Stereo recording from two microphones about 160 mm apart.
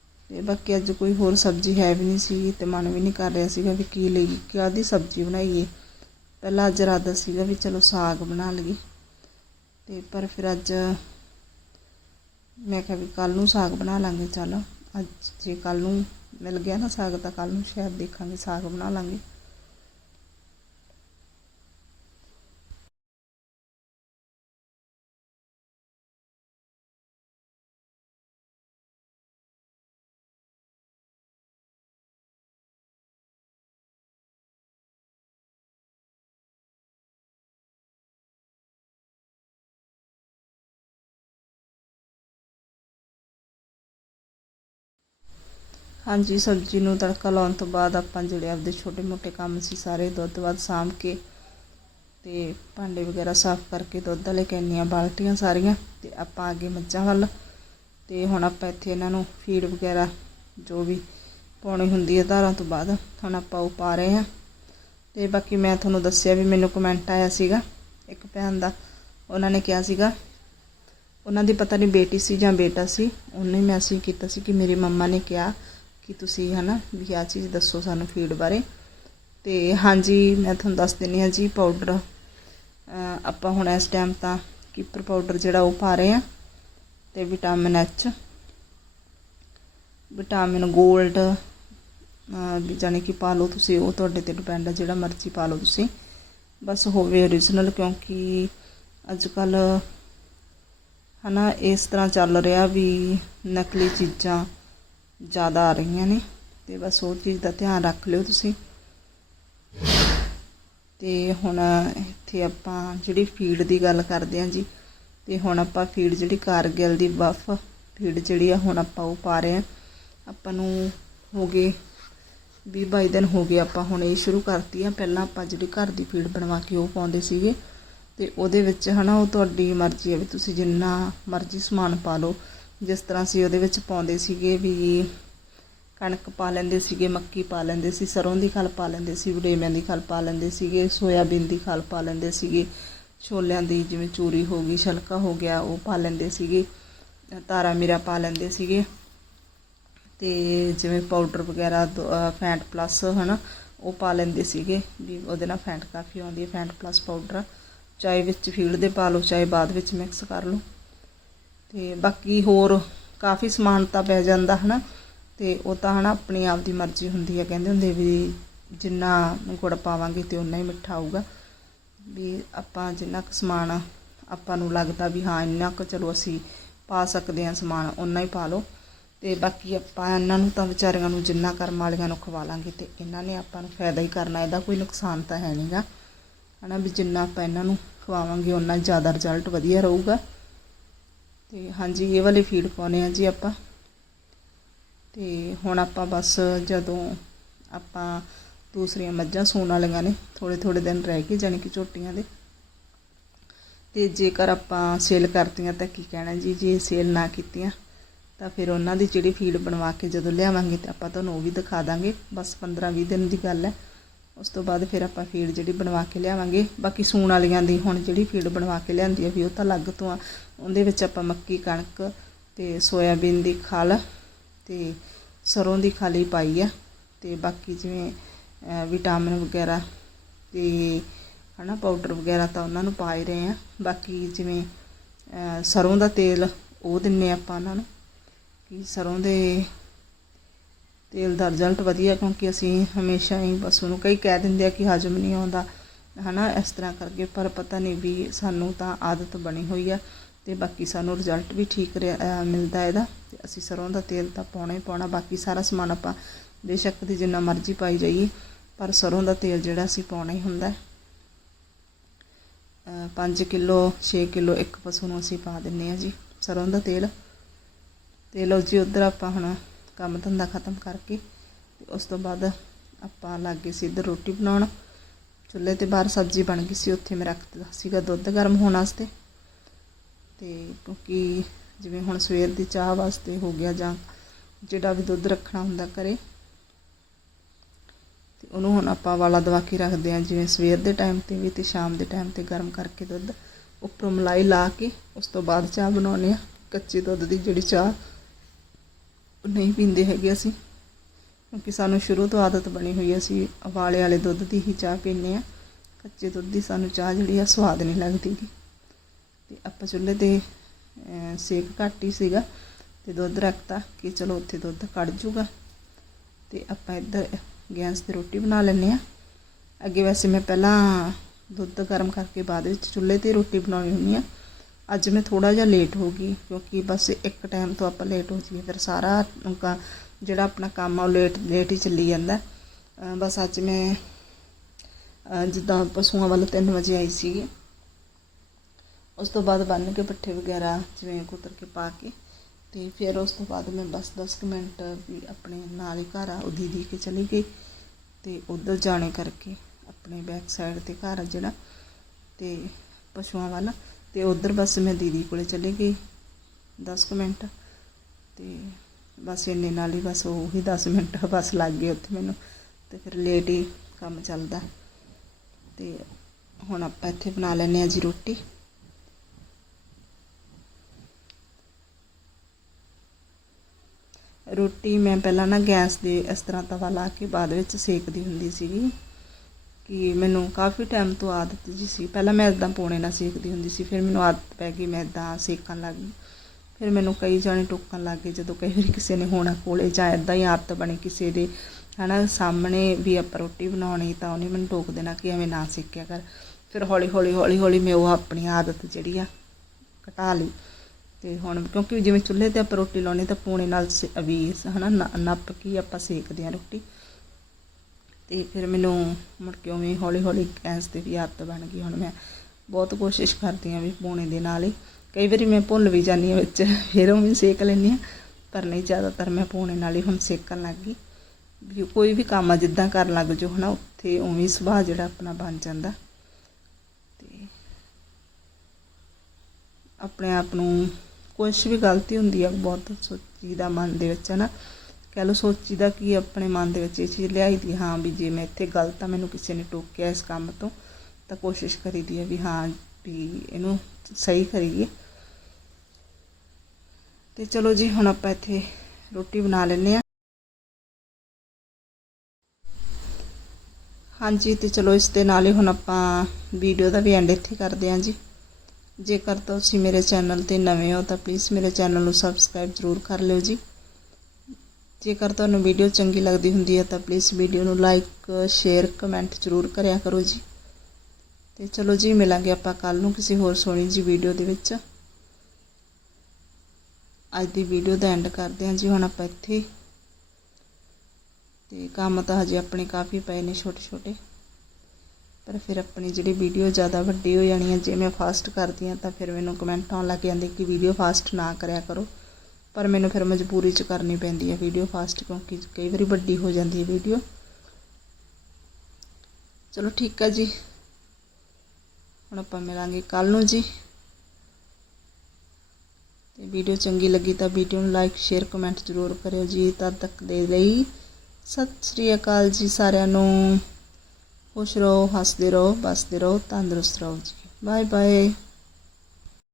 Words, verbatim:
ਤੇ ਬਾਕੀ ਅੱਜ ਕੋਈ ਹੋਰ ਸਬਜ਼ੀ ਹੈ ਵੀ ਨਹੀਂ ਸੀ ਤੇ ਮਨ ਵੀ ਨਹੀਂ ਕਰ ਰਿਹਾ ਸੀਗਾ ਵੀ ਕੀ ਲਈ ਕਾਹਦੀ ਸਬਜ਼ੀ ਬਣਾਈਏ। ਪਹਿਲਾਂ ਅੱਜ ਇਰਾਦਾ ਸੀਗਾ ਵੀ ਚਲੋ ਸਾਗ ਬਣਾ ਲਈਏ ਤੇ ਪਰ ਫਿਰ ਅੱਜ ਮੈਂ ਕਿਹਾ ਵੀ ਕੱਲ ਨੂੰ ਸਾਗ ਬਣਾ ਲਾਂਗੇ। ਚੱਲ ਅੱਜ ਜੇ ਕੱਲ ਨੂੰ ਮਿਲ ਗਿਆ ਨਾ ਸਾਗ ਤਾਂ ਕੱਲ ਨੂੰ ਸ਼ਾਇਦ ਦੇਖਾਂਗੇ ਸਾਗ ਬਣਾ ਲਾਂਗੇ। ਹਾਂਜੀ, ਸਬਜ਼ੀ ਨੂੰ ਤੜਕਾ ਲਾਉਣ ਤੋਂ ਬਾਅਦ ਆਪਾਂ ਜਿਹੜੇ ਆਪਦੇ ਛੋਟੇ ਮੋਟੇ ਕੰਮ ਸੀ ਸਾਰੇ ਦੁੱਧ ਵੱਧ ਸਾਂਭ ਕੇ ਤੇ ਭਾਂਡੇ ਵਗੈਰਾ ਸਾਫ਼ ਕਰਕੇ ਦੁੱਧ ਵਾਲੇ ਕੈਨੀਆਂ ਬਾਲਟੀਆਂ ਸਾਰੀਆਂ ਤੇ ਆਪਾਂ ਆ ਗਏ ਮੱਝਾਂ ਵੱਲ। ਤੇ ਹੁਣ ਆਪਾਂ ਇੱਥੇ ਇਹਨਾਂ ਨੂੰ ਫੀਡ ਵਗੈਰਾ ਜੋ ਵੀ ਪਾਉਣੀ ਹੁੰਦੀ ਹੈ ਧਾਰਾਂ ਤੋਂ ਬਾਅਦ ਹੁਣ ਆਪਾਂ ਉਹ ਪਾ ਰਹੇ ਹਾਂ। ਤੇ ਬਾਕੀ ਮੈਂ ਤੁਹਾਨੂੰ ਦੱਸਿਆ ਵੀ ਮੈਨੂੰ ਕਮੈਂਟ ਆਇਆ ਸੀਗਾ ਇੱਕ ਭੈਣ ਦਾ, ਉਹਨਾਂ ਨੇ ਕਿਹਾ ਸੀਗਾ ਉਹਨਾਂ ਦੀ ਪਤਾ ਨਹੀਂ ਬੇਟੀ ਸੀ ਜਾਂ ਬੇਟਾ ਸੀ, ਉਹਨੇ ਮੈਸੇਜ ਕੀਤਾ ਸੀ ਕਿ ਮੇਰੀ ਮੰਮਾ ਨੇ ਕਿਹਾ ਕਿ ਤੁਸੀਂ ਹੈ ਨਾ ਵੀ ਆਹ ਚੀਜ਼ ਦੱਸੋ ਸਾਨੂੰ ਫੀਡ ਬਾਰੇ। ਤੇ ਹਾਂਜੀ ਮੈਂ ਤੁਹਾਨੂੰ ਦੱਸ ਦਿੰਦੀ ਹਾਂ ਜੀ, ਪਾਊਡਰ ਆਪਾਂ ਹੁਣ ਇਸ ਟਾਈਮ ਤਾਂ ਕੀਪਰ ਪਾਊਡਰ ਜਿਹੜਾ ਉਹ ਪਾ ਰਹੇ ਹਾਂ ਤੇ ਵਿਟਾਮਿਨ ਐਚ, ਵਿਟਾਮਿਨ ਗੋਲਡ ਵੀ ਜਾਣੀ ਕਿ ਪਾ ਲਓ ਤੁਸੀਂ, ਉਹ ਤੁਹਾਡੇ 'ਤੇ ਡਿਪੈਂਡ ਹੈ, ਜਿਹੜਾ ਮਰਜ਼ੀ ਪਾ ਲਓ ਤੁਸੀਂ, ਬਸ ਹੋਵੇ ਓਰੀਜਨਲ। ਕਿਉਂਕਿ ਅੱਜ ਕੱਲ੍ਹ ਹੈ ਨਾ ਇਸ ਤਰ੍ਹਾਂ ਚੱਲ ਰਿਹਾ ਵੀ ਨਕਲੀ ਚੀਜ਼ਾਂ ज़्यादा आ रही ने तो बस वो चीज़ का ध्यान रख लियो तुसी। तो हुण इत्थे आपां जिहड़ी फीड की गल करदे हां जी, तो हुण आपां फीड जिहड़ी कारगिल दी बफ फीड जिहड़ी आ हुण आपां वो पा रहे हैं। आपां नूं हो गए बीस बाई दिन हो गए, आपां हुण ये शुरू करती है। पहलां आपां जिहड़ी घर दी फीड बनवा के वो पाउंदे सीगे ते उहदे विच है ना वो तुहाडी मर्जी है भी तुसी जिन्ना मर्जी समान पा लो। जिस तरह असीं उहदे विच पाउंदे सीगे भी कणक पा लैंदे सीगे, मक्की पा लैंदे सी, सरों दी खल पा लैंदे सी, वडेविआं दी खल पा लैंदे सीगे, सोयाबीन दी खल पा लैंदे सीगे, छोलियां दी जिवें चूरी हो गई, छलका हो गया वो पा लैंदे सीगे, तारा मीरा पा लैंदे सीगे, ते जिवें पाउडर वगैरह फैंट प्लस है ना वो पा लैंदे सीगे भी उहदे नाल फैंट काफ़ी आउंदी है। फैंट प्लस पाउडर चाहे विच फीड दे पा लो चाहे बाद विच मिक्स कर लो। तो बाकी होर काफ़ी समान तो पै जाता है ना, तो वह तो है ना अपनी आप की मर्जी होंदी है। कहते होंगे भी जिन्ना गुड़ पावांगे तो उन्ना ही मिठा आऊगा, भी आपां जिन्ना क समान आपां नूं लगता भी हाँ इन्ना क चलो असी पा सकते हैं समान उन्ना ही पा लो। तो बाकी आपां इन्हां नूं तां विचारियां नूं जिन्ना कर्म वालियां नूं खवा लांगे तो इन्हां ने आपां नूं फायदा ही करना, इहदा कोई नुकसान तो है नहीं गा है ना, भी जिन्ना आपां इन्हां नूं खवावांगे उन्ना ज़्यादा रिजल्ट वधिया रहूगा। तो हाँ जी ये वाली फीड पाने हैं जी आपां। तो हुण आपां बस जदों आपां दूसरियां मज्जां सूण वालियां ने थोड़े थोड़े दिन रह गए जाने कि झोटियां दे, ते जेकर आपां सेल करतियां तां की कहना जी, जे सेल ना कीतियां तां फिर उन्हां दी जिहड़ी फीड बनवा के जदों लियावांगे तो आपां तुहानूं वो भी दिखा दांगे। बस पंद्रह बीस दिन की गल है, उस तो बाद फिर आपां फीड जिहड़ी बनवा के लियावांगे। बाकी सूण वालियां दी हुण जिहड़ी फीड बनवा के लिआंदी है भी वो तां अलग तो आ, उहदे विच आपां मक्की कणक ते सोयाबीन दी खल ते सरों दी खल ही पाई है। ते बाकी जिवें विटामिन वगैरह ते है ना पाउडर वगैरह तो उन्हां नूं पा ही रहे हैं। बाकी जिवें सरों दा तेल वो दिन्ने आपां उन्हां नूं कि सरों दे तेल का रिजल्ट वधिया, क्योंकि असी हमेशा ही बस उन्होंने कई कह देंगे कि हजम नहीं आता है ना इस तरह करके, पर पता नहीं भी सानू तो आदत बनी हुई है। तो बाकी सानू रिजल्ट भी ठीक मिलता है इहदा, ते असी सरों का तेल तो पाउणा ही पाउणा। बाकी सारा समान आपां बेशक दी जिन्ना मर्जी पाई जाइए पर सरों का तेल जिहड़ा असी पाउणा ही हुंदा है। ਪੰਜ ਕਿਲੋ ਛੇ ਕਿਲੋ ਇੱਕ ਪਸ਼ੂ ਨੂੰ ਅਸੀਂ ਪਾ ਦਿੰਦੇ ਹਾਂ ਜੀ ਸਰੋਂ ਦਾ ਤੇਲ। ਤੇ ਲਓ ਜੀ ਉੱਧਰ ਆਪਾਂ ਹੁਣ ਕੰਮ ਧੰਦਾ ਖ਼ਤਮ ਕਰਕੇ ਤੇ ਉਸ ਤੋਂ ਬਾਅਦ ਆਪਾਂ ਲੱਗ ਗਏ ਸੀ ਇੱਧਰ ਰੋਟੀ ਬਣਾਉਣ। ਚੁੱਲ੍ਹੇ 'ਤੇ ਬਾਹਰ ਸਬਜ਼ੀ ਬਣ ਗਈ ਸੀ, ਉੱਥੇ ਮੈਂ ਰੱਖਤਾ ਸੀਗਾ ਦੁੱਧ ਗਰਮ ਹੋਣ ਵਾਸਤੇ। ਤੇ ਕਿਉਂਕਿ ਜਿਵੇਂ ਹੁਣ ਸਵੇਰ ਦੀ ਚਾਹ ਵਾਸਤੇ ਹੋ ਗਿਆ ਜਾਂ ਜਿਹੜਾ ਵੀ ਦੁੱਧ ਰੱਖਣਾ ਹੁੰਦਾ ਘਰੇ, ਤੇ ਉਹਨੂੰ ਹੁਣ ਆਪਾਂ ਵਾਲਾ ਦਵਾ ਕੇ ਰੱਖਦੇ ਹਾਂ, ਜਿਵੇਂ ਸਵੇਰ ਦੇ ਟਾਈਮ 'ਤੇ ਵੀ ਅਤੇ ਸ਼ਾਮ ਦੇ ਟਾਈਮ 'ਤੇ ਗਰਮ ਕਰਕੇ ਦੁੱਧ ਉੱਪਰੋਂ ਮਲਾਈ ਲਾ ਕੇ ਉਸ ਤੋਂ ਬਾਅਦ ਚਾਹ ਬਣਾਉਂਦੇ ਹਾਂ। ਕੱਚੇ ਦੁੱਧ ਦੀ ਜਿਹੜੀ ਚਾਹ ਉਹ ਨਹੀਂ ਪੀਂਦੇ ਹੈਗੇ ਅਸੀਂ, ਕਿਉਂਕਿ ਸਾਨੂੰ ਸ਼ੁਰੂ ਤੋਂ ਆਦਤ ਬਣੀ ਹੋਈ ਹੈ, ਅਸੀਂ ਉਬਾਲੇ ਵਾਲੇ ਦੁੱਧ ਦੀ ਹੀ ਚਾਹ ਪੀਂਦੇ ਹਾਂ। ਕੱਚੇ ਦੁੱਧ ਦੀ ਸਾਨੂੰ ਚਾਹ ਜਿਹੜੀ ਆ ਸਵਾਦ ਨਹੀਂ ਲੱਗਦੀ ਗੀ। ਅਤੇ ਆਪਾਂ ਚੁੱਲ੍ਹੇ 'ਤੇ ਸੇਕ ਘੱਟ ਹੀ ਸੀਗਾ ਅਤੇ ਦੁੱਧ ਰੱਖਤਾ ਕਿ ਚਲੋ ਉੱਥੇ ਦੁੱਧ ਕੱਢ ਜੂਗਾ। ਅਤੇ ਆਪਾਂ ਇੱਧਰ ਗੈਸ 'ਤੇ ਰੋਟੀ ਬਣਾ ਲੈਂਦੇ ਹਾਂ। ਅੱਗੇ ਵੈਸੇ ਮੈਂ ਪਹਿਲਾਂ ਦੁੱਧ ਗਰਮ ਕਰਕੇ ਬਾਅਦ ਵਿੱਚ ਚੁੱਲ੍ਹੇ 'ਤੇ ਰੋਟੀ ਬਣਾਉਣੀ ਹੁੰਦੀ ਹਾਂ। ਅੱਜ ਮੈਂ ਥੋੜ੍ਹਾ ਜਿਹਾ ਲੇਟ ਹੋ ਗਈ, ਕਿਉਂਕਿ ਬਸ ਇੱਕ ਟਾਈਮ ਤੋਂ ਆਪਾਂ ਲੇਟ ਹੋ ਜਾਈਏ ਫਿਰ ਸਾਰਾ ਜਿਹੜਾ ਆਪਣਾ ਕੰਮ ਆ ਉਹ ਲੇਟ ਲੇਟ ਹੀ ਚੱਲੀ ਜਾਂਦਾ। ਬਸ ਅੱਜ ਮੈਂ ਜਿੱਦਾਂ ਪਸ਼ੂਆਂ ਵੱਲ ਤਿੰਨ ਵਜੇ ਆਈ ਸੀਗੀ, ਉਸ ਤੋਂ ਬਾਅਦ ਬੰਨ੍ਹ ਕੇ ਪੱਠੇ ਵਗੈਰਾ ਜਿਵੇਂ ਕੁਤਰ ਕੇ ਪਾ ਕੇ ਅਤੇ ਫਿਰ ਉਸ ਤੋਂ ਬਾਅਦ ਮੈਂ ਬਸ ਦਸ ਕੁ ਮਿੰਟ ਵੀ ਆਪਣੇ ਨਾਲ ਹੀ ਘਰ ਆ ਉਹ ਦੀਦੀ ਕੇ ਚਲੀ ਗਈ। ਅਤੇ ਉੱਧਰ ਜਾਣੇ ਕਰਕੇ ਆਪਣੇ ਬੈਕ ਸਾਈਡ 'ਤੇ ਘਰ ਆ ਜਿਹੜਾ ਅਤੇ ਪਸ਼ੂਆਂ ਵੱਲ, ਅਤੇ ਉੱਧਰ ਬਸ ਮੈਂ ਦੀਦੀ ਕੋਲ ਚਲੀ ਗਈ ਦਸ ਕੁ ਮਿੰਟ। ਅਤੇ ਬਸ ਇੰਨੇ ਨਾਲ ਹੀ ਬਸ ਉਹੀ ਦਸ ਮਿੰਟ ਬਸ ਲੱਗ ਗਏ ਉੱਥੇ ਮੈਨੂੰ, ਅਤੇ ਫਿਰ ਲੇਟ ਹੀ ਕੰਮ ਚੱਲਦਾ। ਅਤੇ ਹੁਣ ਆਪਾਂ ਇੱਥੇ ਬਣਾ ਲੈਂਦੇ ਹਾਂ ਜੀ ਰੋਟੀ। ਰੋਟੀ ਮੈਂ ਪਹਿਲਾਂ ਨਾ ਗੈਸ ਦੇ ਇਸ ਤਰ੍ਹਾਂ ਤਵਾ ਲਾ ਕੇ ਬਾਅਦ ਵਿੱਚ ਸੇਕਦੀ ਹੁੰਦੀ ਸੀਗੀ, ਕਿ ਮੈਨੂੰ ਕਾਫੀ ਟਾਈਮ ਤੋਂ ਆਦਤ ਜੀ ਸੀ। ਪਹਿਲਾਂ ਮੈਂ ਇੱਦਾਂ ਪੌਣੇ ਨਾਲ ਸੇਕਦੀ ਹੁੰਦੀ ਸੀ, ਫਿਰ ਮੈਨੂੰ ਆਦਤ ਪੈ ਗਈ, ਮੈਂ ਇੱਦਾਂ ਸੇਕਣ ਲੱਗ ਗਈ। ਫਿਰ ਮੈਨੂੰ ਕਈ ਜਾਣੇ ਟੋਕਣ ਲੱਗ ਗਏ, ਜਦੋਂ ਕਈ ਵਾਰੀ ਕਿਸੇ ਨੇ ਹੋਣਾ ਕੋਲੇ ਜਾਂ ਇੱਦਾਂ ਹੀ ਆਦਤ ਬਣੀ ਕਿਸੇ ਦੇ ਹੈ ਨਾ ਸਾਹਮਣੇ ਵੀ ਆਪਾਂ ਰੋਟੀ ਬਣਾਉਣੀ, ਤਾਂ ਉਹਨੇ ਮੈਨੂੰ ਟੋਕ ਦੇਣਾ ਕਿ ਐਵੇਂ ਨਾ ਸੇਕਿਆ ਕਰ। ਫਿਰ ਹੌਲੀ ਹੌਲੀ ਹੌਲੀ ਹੌਲੀ ਮੈਂ ਉਹ ਆਪਣੀ ਆਦਤ ਜਿਹੜੀ ਆ ਘਟਾ ਲਈ। ਅਤੇ ਹੁਣ ਕਿਉਂਕਿ ਜਿਵੇਂ ਚੁੱਲ੍ਹੇ 'ਤੇ ਆਪਾਂ ਰੋਟੀ ਲਾਉਣੀ ਤਾਂ ਪੌਣੇ ਨਾਲ ਵੀ ਹੈ ਨਾ ਨੱਪ ਕੇ ਆਪਾਂ ਸੇਕਦੇ ਹਾਂ ਰੋਟੀ। ਅਤੇ ਫਿਰ ਮੈਨੂੰ ਮੁੜ ਕੇ ਉਵੇਂ ਹੌਲੀ ਹੌਲੀ ਗੈਸ 'ਤੇ ਵੀ ਆਦਤ ਬਣ ਗਈ। ਹੁਣ ਮੈਂ ਬਹੁਤ ਕੋਸ਼ਿਸ਼ ਕਰਦੀ ਹਾਂ ਵੀ ਪੌਣੇ ਦੇ ਨਾਲ ਹੀ, ਕਈ ਵਾਰੀ ਮੈਂ ਭੁੱਲ ਵੀ ਜਾਂਦੀ ਹਾਂ ਵਿੱਚ, ਫਿਰ ਉਵੇਂ ਸੇਕ ਲੈਂਦੀ ਹਾਂ, ਪਰ ਨਹੀਂ ਜ਼ਿਆਦਾਤਰ ਮੈਂ ਪੌਣੇ ਨਾਲ ਹੀ ਹੁਣ ਸੇਕਣ ਲੱਗ ਗਈ। ਵੀ ਕੋਈ ਵੀ ਕੰਮ ਆ ਜਿੱਦਾਂ ਕਰਨ ਲੱਗ ਜਾਓ ਹੈ ਨਾ, ਉੱਥੇ ਉਵੇਂ ਸੁਭਾਅ ਜਿਹੜਾ ਆਪਣਾ ਬਣ ਜਾਂਦਾ। ਅਤੇ ਆਪਣੇ ਆਪ ਨੂੰ ਕੁਛ ਵੀ ਗਲਤੀ ਹੁੰਦੀ ਆ ਬਹੁਤ ਸੋਚੀਦਾ ਮਨ ਦੇ ਵਿੱਚ ਹੈ ਨਾ, ਕਹਿ ਲਓ ਸੋਚੀਦਾ ਕਿ ਆਪਣੇ ਮਨ ਦੇ ਵਿੱਚ ਇਹ ਚੀਜ਼ ਲਿਆਈ ਦੀ ਹਾਂ ਵੀ ਜੇ ਮੈਂ ਇੱਥੇ ਗਲਤ ਆ, ਮੈਨੂੰ ਕਿਸੇ ਨੇ ਟੋਕਿਆ ਇਸ ਕੰਮ ਤੋਂ, ਤਾਂ ਕੋਸ਼ਿਸ਼ ਕਰੀਦੀ ਹੈ ਵੀ ਹਾਂ ਵੀ ਇਹਨੂੰ ਸਹੀ ਕਰੀਏ। ਅਤੇ ਚਲੋ ਜੀ ਹੁਣ ਆਪਾਂ ਇੱਥੇ ਰੋਟੀ ਬਣਾ ਲੈਂਦੇ ਹਾਂ। ਹਾਂਜੀ, ਅਤੇ ਚਲੋ ਇਸ ਦੇ ਨਾਲ ਹੀ ਹੁਣ ਆਪਾਂ ਵੀਡੀਓ ਦਾ ਵੀ ਐਂਡ ਇੱਥੇ ਕਰਦੇ ਹਾਂ ਜੀ। ਜੇਕਰ ਤੁਸੀਂ ਮੇਰੇ ਚੈਨਲ 'ਤੇ ਨਵੇਂ ਹੋ ਤਾਂ ਪਲੀਜ਼ ਮੇਰੇ ਚੈਨਲ ਨੂੰ ਸਬਸਕ੍ਰਾਈਬ ਜ਼ਰੂਰ ਕਰ ਲਿਓ ਜੀ। ਜੇਕਰ ਤੁਹਾਨੂੰ ਵੀਡੀਓ ਚੰਗੀ ਲੱਗਦੀ ਹੁੰਦੀ ਹੈ ਤਾਂ ਪਲੀਜ਼ ਵੀਡੀਓ ਨੂੰ ਲਾਈਕ ਸ਼ੇਅਰ ਕਮੈਂਟ ਜ਼ਰੂਰ ਕਰਿਆ ਕਰੋ ਜੀ। ਅਤੇ ਚਲੋ ਜੀ ਮਿਲਾਂਗੇ ਆਪਾਂ ਕੱਲ੍ਹ ਨੂੰ ਕਿਸੇ ਹੋਰ ਸੋਹਣੀ ਜੀ ਵੀਡੀਓ ਦੇ ਵਿੱਚ। ਅੱਜ ਦੀ ਵੀਡੀਓ ਦਾ ਐਂਡ ਕਰਦੇ ਹਾਂ ਜੀ ਹੁਣ ਆਪਾਂ ਇੱਥੇ। ਅਤੇ ਕੰਮ ਤਾਂ ਹਜੇ ਆਪਣੇ ਕਾਫੀ ਪਏ ਨੇ ਛੋਟੇ ਛੋਟੇ, ਪਰ ਫਿਰ ਆਪਣੀ ਜਿਹੜੀ ਵੀਡੀਓ ਜ਼ਿਆਦਾ ਵੱਡੀ ਹੋ ਜਾਣੀ ਹੈ। ਜੇ ਮੈਂ ਫਾਸਟ ਕਰਦੀ ਹਾਂ ਤਾਂ ਫਿਰ ਮੈਨੂੰ ਕਮੈਂਟ ਆਉਣ ਲੱਗ ਜਾਂਦੇ ਕਿ ਵੀਡੀਓ ਫਾਸਟ ਨਾ ਕਰਿਆ ਕਰੋ, ਪਰ ਮੈਨੂੰ ਫਿਰ ਮਜਬੂਰੀ 'ਚ ਕਰਨੀ ਪੈਂਦੀ ਹੈ ਵੀਡੀਓ ਫਾਸਟ, ਕਿਉਂਕਿ ਕਈ ਵਾਰੀ ਵੱਡੀ ਹੋ ਜਾਂਦੀ ਹੈ ਵੀਡੀਓ। ਚਲੋ ਠੀਕ ਹੈ ਜੀ, ਹੁਣ ਆਪਾਂ ਮਿਲਾਂਗੇ ਕੱਲ੍ਹ ਨੂੰ ਜੀ। ਅਤੇ ਵੀਡੀਓ ਚੰਗੀ ਲੱਗੀ ਤਾਂ ਵੀਡੀਓ ਨੂੰ ਲਾਈਕ ਸ਼ੇਅਰ ਕਮੈਂਟ ਜ਼ਰੂਰ ਕਰਿਓ ਜੀ। ਤਦ ਤੱਕ ਦੇ ਲਈ ਸਤਿ ਸ਼੍ਰੀ ਅਕਾਲ ਜੀ ਸਾਰਿਆਂ ਨੂੰ। ਖੁਸ਼ ਰਹੋ, ਹੱਸਦੇ ਰਹੋ, ਵੱਸਦੇ ਰਹੋ, ਤੰਦਰੁਸਤ ਰਹੋ ਜੀ। Bye bye.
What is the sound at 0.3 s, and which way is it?
A woman's voice, 20° left (ahead or behind).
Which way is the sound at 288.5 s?
15° left (ahead or behind).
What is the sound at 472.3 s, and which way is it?
Speech, 20° left (ahead or behind).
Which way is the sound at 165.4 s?
15° left (ahead or behind).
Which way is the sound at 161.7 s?
15° left (ahead or behind).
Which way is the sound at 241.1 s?
20° left (ahead or behind).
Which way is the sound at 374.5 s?
10° left (ahead or behind).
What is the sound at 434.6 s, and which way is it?
Speech, centre (ahead or behind).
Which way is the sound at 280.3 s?
20° left (ahead or behind).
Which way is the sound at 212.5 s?
15° left (ahead or behind).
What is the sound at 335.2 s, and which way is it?
Speech, 15° left (ahead or behind).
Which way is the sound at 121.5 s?
20° left (ahead or behind).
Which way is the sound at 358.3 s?
15° left (ahead or behind).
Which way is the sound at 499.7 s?
25° left (ahead or behind).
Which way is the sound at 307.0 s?
20° left (ahead or behind).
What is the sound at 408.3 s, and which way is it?
Speech, 15° left (ahead or behind).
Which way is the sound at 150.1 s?
15° left (ahead or behind).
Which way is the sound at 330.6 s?
20° left (ahead or behind).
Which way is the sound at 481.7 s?
20° left (ahead or behind).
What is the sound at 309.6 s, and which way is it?
Speech, 20° left (ahead or behind).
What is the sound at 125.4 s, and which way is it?
Speech, 25° left (ahead or behind).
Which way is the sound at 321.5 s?
20° left (ahead or behind).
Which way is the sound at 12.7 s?
20° left (ahead or behind).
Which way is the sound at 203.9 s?
20° left (ahead or behind).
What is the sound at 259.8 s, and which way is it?
Speech, 20° left (ahead or behind).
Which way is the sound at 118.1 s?
15° left (ahead or behind).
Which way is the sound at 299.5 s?
25° left (ahead or behind).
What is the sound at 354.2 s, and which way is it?
Speech, 20° left (ahead or behind).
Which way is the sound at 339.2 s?
15° left (ahead or behind).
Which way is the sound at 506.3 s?
25° left (ahead or behind).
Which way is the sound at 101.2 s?
15° left (ahead or behind).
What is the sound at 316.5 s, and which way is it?
Speech, 15° left (ahead or behind).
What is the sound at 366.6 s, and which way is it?
Speech, 10° left (ahead or behind).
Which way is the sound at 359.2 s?
15° left (ahead or behind).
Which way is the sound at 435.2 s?
15° left (ahead or behind).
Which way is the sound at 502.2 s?
20° left (ahead or behind).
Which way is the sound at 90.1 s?
15° left (ahead or behind).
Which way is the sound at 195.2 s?
20° left (ahead or behind).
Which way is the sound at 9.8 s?
15° left (ahead or behind).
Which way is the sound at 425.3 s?
15° left (ahead or behind).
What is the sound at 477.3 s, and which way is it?
Speech, 20° left (ahead or behind).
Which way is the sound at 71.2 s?
15° left (ahead or behind).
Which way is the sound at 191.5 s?
20° left (ahead or behind).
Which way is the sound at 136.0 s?
10° left (ahead or behind).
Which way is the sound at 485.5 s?
20° left (ahead or behind).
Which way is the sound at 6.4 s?
20° left (ahead or behind).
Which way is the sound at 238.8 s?
20° left (ahead or behind).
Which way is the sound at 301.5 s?
20° left (ahead or behind).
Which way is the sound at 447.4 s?
15° left (ahead or behind).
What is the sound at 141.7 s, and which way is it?
Speech, 20° left (ahead or behind).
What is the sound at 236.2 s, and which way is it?
Speech, 20° left (ahead or behind).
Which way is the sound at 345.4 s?
20° left (ahead or behind).